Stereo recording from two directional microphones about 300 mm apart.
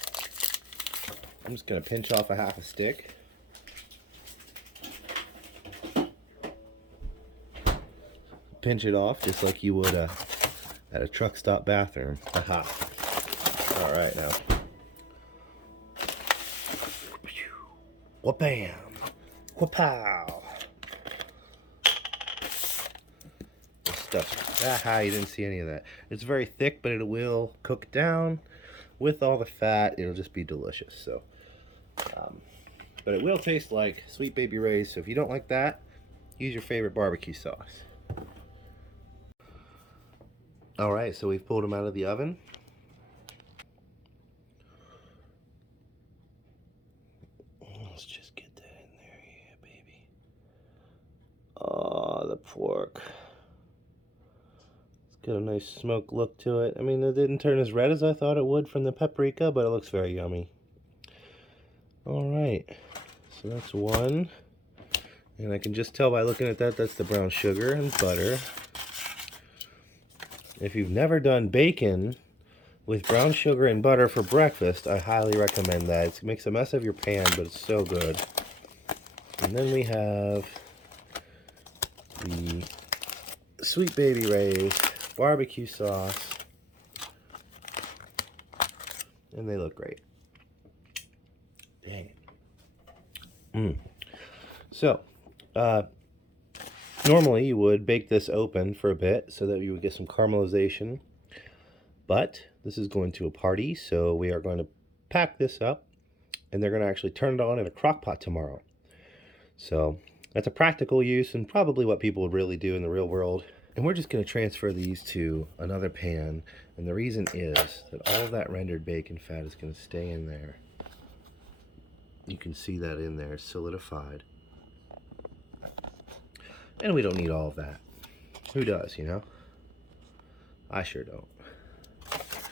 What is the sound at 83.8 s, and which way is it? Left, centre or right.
Speech, centre.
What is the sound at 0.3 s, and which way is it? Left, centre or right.
Crumpling, centre.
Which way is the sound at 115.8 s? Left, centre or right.
Right.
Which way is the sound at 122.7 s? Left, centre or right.
Centre.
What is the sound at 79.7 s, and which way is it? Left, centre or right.
Speech, centre.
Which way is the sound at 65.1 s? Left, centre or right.
Centre.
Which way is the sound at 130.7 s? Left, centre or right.
Centre.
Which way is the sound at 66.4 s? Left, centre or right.
Centre.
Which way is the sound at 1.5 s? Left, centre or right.
Centre.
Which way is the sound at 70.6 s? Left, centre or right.
Centre.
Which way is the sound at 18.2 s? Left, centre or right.
Centre.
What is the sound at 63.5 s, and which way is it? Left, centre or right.
Speech, centre.